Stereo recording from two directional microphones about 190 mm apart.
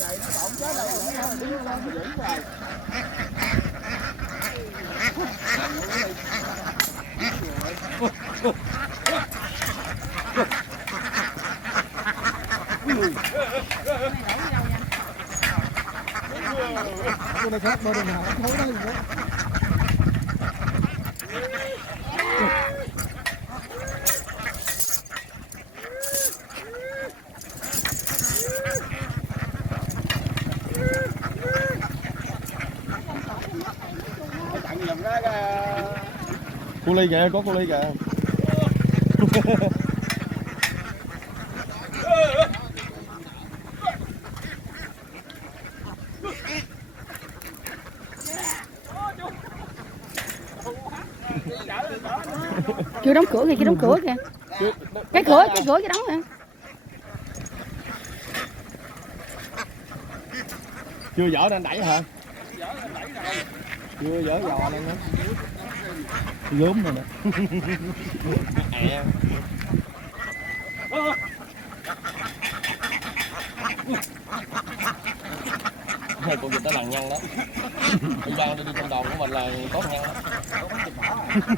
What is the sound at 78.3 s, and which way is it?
Speech, 30° right (ahead or behind).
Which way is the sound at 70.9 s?
Centre (ahead or behind).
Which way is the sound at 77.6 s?
30° left (ahead or behind).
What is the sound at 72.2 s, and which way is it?
Duck, centre (ahead or behind).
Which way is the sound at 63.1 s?
Centre (ahead or behind).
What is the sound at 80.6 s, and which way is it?
Duck, 10° right (ahead or behind).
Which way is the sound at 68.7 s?
35° right (ahead or behind).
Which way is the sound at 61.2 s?
45° right (ahead or behind).